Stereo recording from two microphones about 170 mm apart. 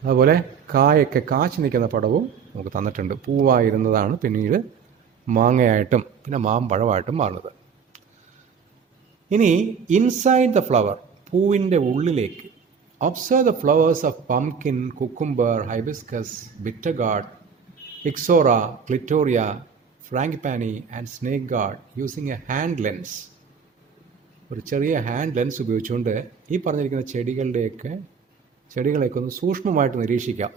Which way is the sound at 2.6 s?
50° right (ahead or behind).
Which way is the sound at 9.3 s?
45° right (ahead or behind).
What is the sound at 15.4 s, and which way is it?
Speech, 50° right (ahead or behind).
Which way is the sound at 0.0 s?
60° right (ahead or behind).